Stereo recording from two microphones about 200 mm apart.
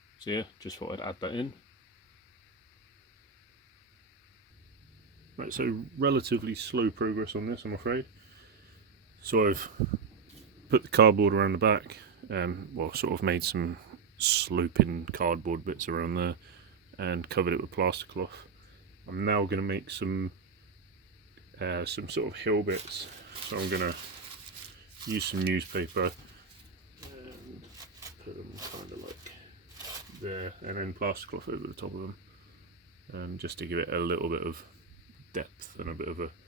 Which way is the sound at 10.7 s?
55° right (ahead or behind).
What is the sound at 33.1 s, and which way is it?
Speech, 55° right (ahead or behind).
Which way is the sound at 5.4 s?
45° right (ahead or behind).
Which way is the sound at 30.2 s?
35° right (ahead or behind).